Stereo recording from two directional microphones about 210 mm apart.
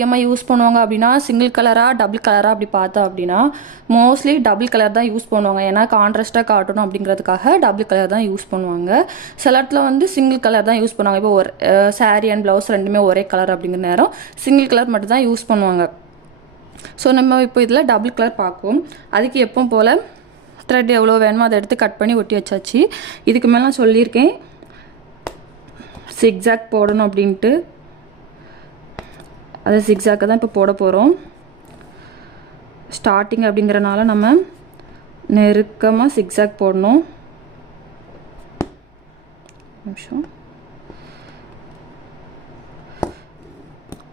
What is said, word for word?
அதிகமாக யூஸ் பண்ணுவாங்க அப்படின்னா சிங்கிள் கலராக டபுள் கலராக அப்படி பார்த்தா அப்படின்னா மோஸ்ட்லி டபுள் கலர் தான் யூஸ் பண்ணுவாங்க. ஏன்னா கான்ட்ராஸ்ட்டாக காட்டணும் அப்படிங்கிறதுக்காக டபுள் கலர் தான் யூஸ் பண்ணுவாங்க. சில இடத்துல வந்து சிங்கிள் கலர் தான் யூஸ் பண்ணுவாங்க. இப்போ ஒரு சாரீ அண்ட் ப்ளவுஸ் ரெண்டுமே ஒரே கலர் அப்படிங்கிற நேரம் சிங்கிள் கலர் மட்டும் தான் யூஸ் பண்ணுவாங்க. ஸோ நம்ம இப்போ இதில் டபுள் கலர் பார்க்குவோம். அதுக்கு எப்போ போல் த்ரெட் எவ்வளோ வேணுமோ அதை எடுத்து கட் பண்ணி ஒட்டி வச்சாச்சு. இதுக்கு மேலே நான் சொல்லியிருக்கேன் சிக்ஸாக் போடணும் அப்படின்ட்டு. அதை சிக்ஸாக்கை தான் இப்போ போட போகிறோம். ஸ்டார்டிங் அப்படிங்கிறனால நம்ம நெருக்கமாக சிக்ஸாக் போடணும். நிமிஷம்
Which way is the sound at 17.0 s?
50° right (ahead or behind).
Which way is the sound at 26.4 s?
50° right (ahead or behind).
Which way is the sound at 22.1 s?
55° right (ahead or behind).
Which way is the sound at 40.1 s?
45° right (ahead or behind).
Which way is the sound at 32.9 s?
50° right (ahead or behind).